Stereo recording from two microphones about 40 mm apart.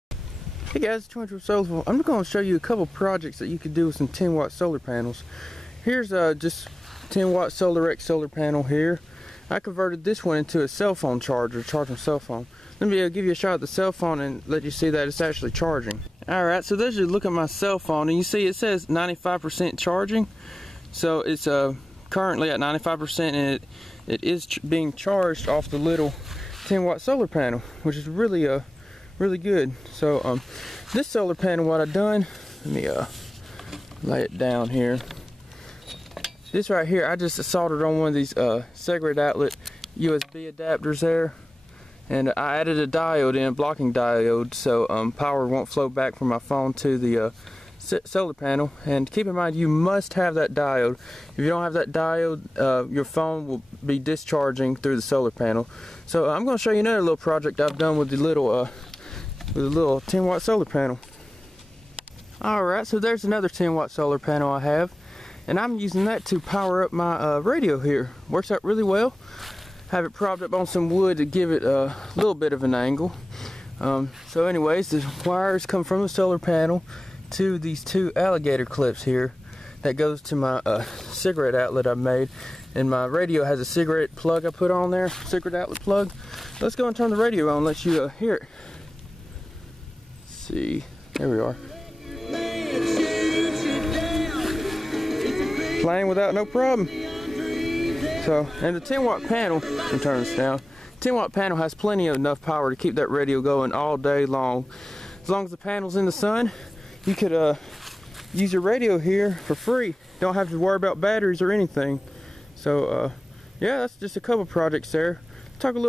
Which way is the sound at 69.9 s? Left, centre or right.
Centre.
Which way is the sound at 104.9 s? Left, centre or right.
Centre.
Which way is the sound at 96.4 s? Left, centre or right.
Centre.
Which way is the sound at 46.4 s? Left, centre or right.
Centre.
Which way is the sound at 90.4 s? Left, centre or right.
Left.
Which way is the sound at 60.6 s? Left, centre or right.
Centre.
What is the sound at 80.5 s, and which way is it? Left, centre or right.
Speech, left.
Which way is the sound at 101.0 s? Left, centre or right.
Left.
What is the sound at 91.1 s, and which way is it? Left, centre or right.
Speech, centre.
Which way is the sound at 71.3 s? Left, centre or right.
Left.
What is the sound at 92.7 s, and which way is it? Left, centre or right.
Music, centre.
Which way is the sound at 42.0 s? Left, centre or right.
Left.